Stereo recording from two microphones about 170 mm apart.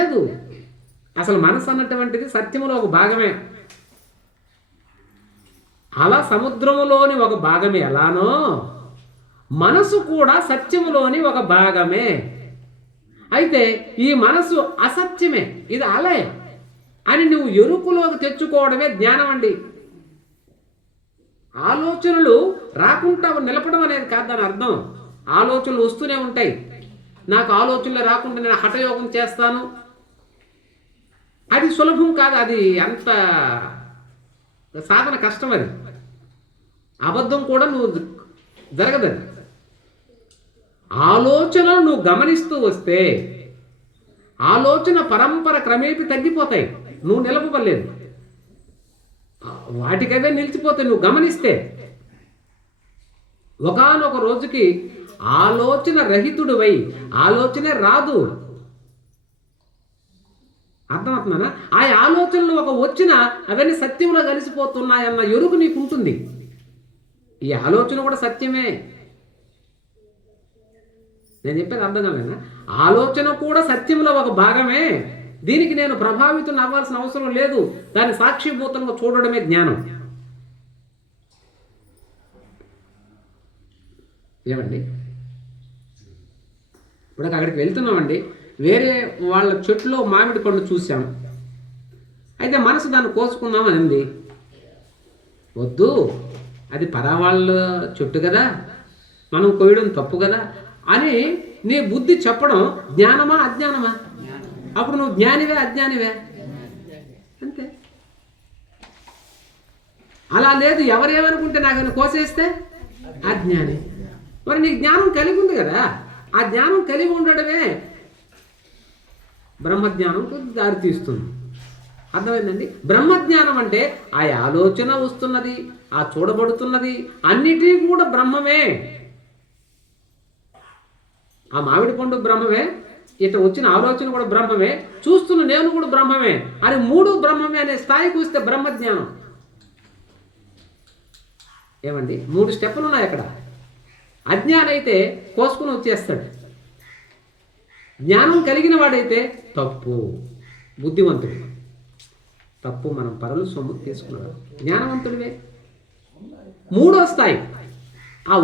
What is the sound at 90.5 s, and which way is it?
Speech, 35° left (ahead or behind).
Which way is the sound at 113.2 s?
35° left (ahead or behind).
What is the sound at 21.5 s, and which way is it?
A woman's voice, 30° left (ahead or behind).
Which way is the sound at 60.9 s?
30° left (ahead or behind).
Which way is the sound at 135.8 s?
35° left (ahead or behind).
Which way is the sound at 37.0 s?
35° left (ahead or behind).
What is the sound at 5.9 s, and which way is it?
A woman's voice, 35° left (ahead or behind).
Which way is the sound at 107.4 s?
35° left (ahead or behind).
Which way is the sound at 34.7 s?
35° left (ahead or behind).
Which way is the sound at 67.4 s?
35° left (ahead or behind).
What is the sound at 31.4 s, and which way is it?
Speech, 35° left (ahead or behind).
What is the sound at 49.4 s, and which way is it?
Speech, 35° left (ahead or behind).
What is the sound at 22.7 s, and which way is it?
Speech, 35° left (ahead or behind).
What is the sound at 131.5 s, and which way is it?
Speech, 35° left (ahead or behind).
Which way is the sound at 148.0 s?
30° left (ahead or behind).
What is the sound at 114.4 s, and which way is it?
Speech, 30° left (ahead or behind).